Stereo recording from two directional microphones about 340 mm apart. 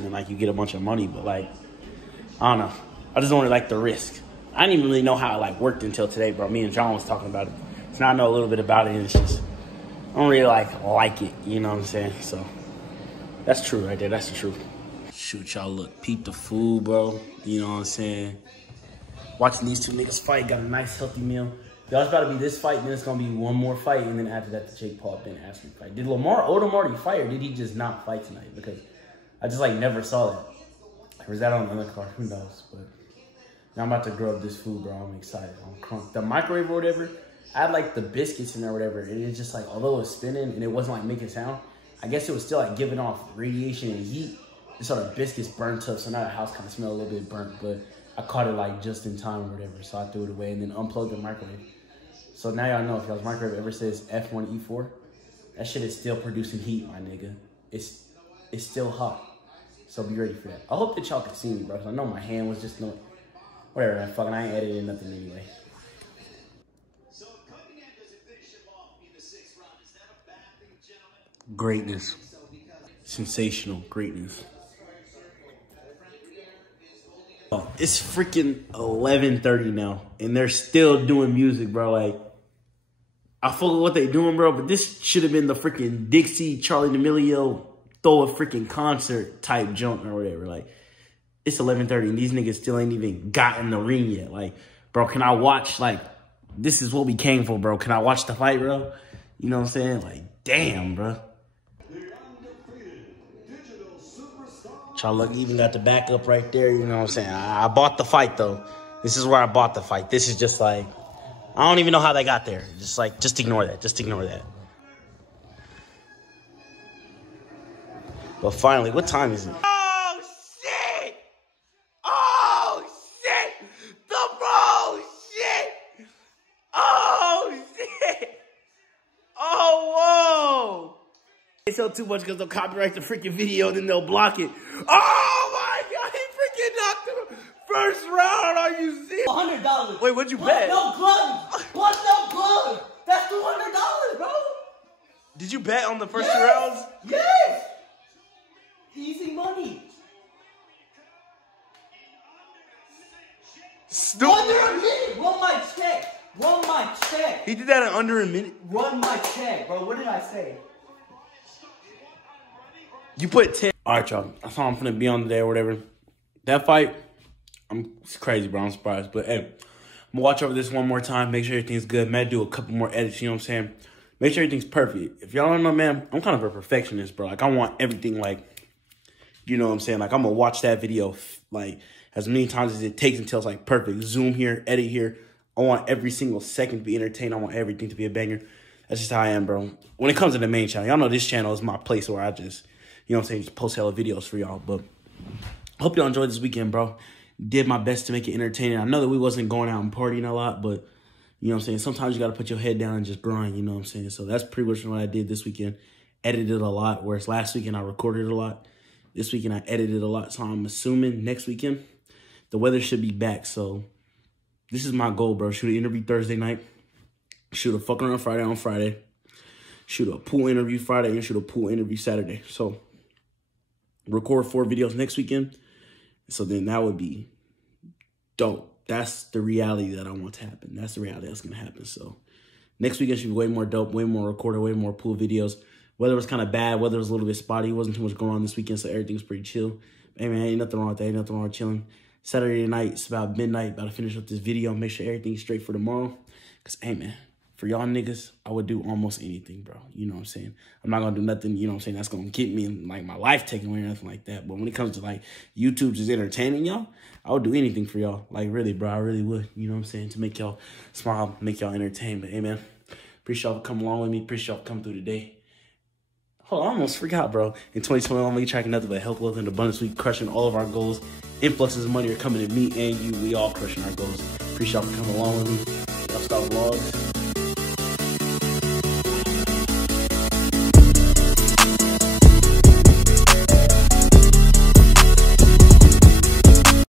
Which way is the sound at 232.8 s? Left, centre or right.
Centre.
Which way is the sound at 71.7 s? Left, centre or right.
Centre.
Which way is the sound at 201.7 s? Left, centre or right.
Centre.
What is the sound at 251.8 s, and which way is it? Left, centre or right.
Speech, centre.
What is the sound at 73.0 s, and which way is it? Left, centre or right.
Speech, centre.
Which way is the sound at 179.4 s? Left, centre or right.
Centre.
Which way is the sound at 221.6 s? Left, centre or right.
Centre.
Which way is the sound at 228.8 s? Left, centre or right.
Centre.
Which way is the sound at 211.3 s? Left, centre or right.
Centre.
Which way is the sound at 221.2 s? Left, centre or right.
Centre.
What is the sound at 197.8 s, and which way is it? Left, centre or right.
Speech, centre.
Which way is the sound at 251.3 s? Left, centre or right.
Centre.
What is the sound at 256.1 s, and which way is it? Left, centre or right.
Speech, centre.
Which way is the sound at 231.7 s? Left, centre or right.
Centre.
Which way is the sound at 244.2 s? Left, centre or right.
Centre.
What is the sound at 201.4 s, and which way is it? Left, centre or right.
Speech, centre.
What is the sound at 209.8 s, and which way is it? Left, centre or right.
Speech, centre.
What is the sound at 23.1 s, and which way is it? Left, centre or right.
A man's voice, centre.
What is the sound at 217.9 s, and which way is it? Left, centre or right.
Speech, centre.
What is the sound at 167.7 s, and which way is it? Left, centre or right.
Speech, centre.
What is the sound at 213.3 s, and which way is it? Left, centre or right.
Speech, centre.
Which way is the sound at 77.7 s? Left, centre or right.
Centre.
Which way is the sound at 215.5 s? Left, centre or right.
Centre.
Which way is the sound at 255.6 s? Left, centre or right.
Centre.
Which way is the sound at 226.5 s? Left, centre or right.
Centre.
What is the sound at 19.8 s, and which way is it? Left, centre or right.
Speech, right.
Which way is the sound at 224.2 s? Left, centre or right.
Centre.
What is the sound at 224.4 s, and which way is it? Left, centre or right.
Speech, centre.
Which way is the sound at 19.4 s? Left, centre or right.
Centre.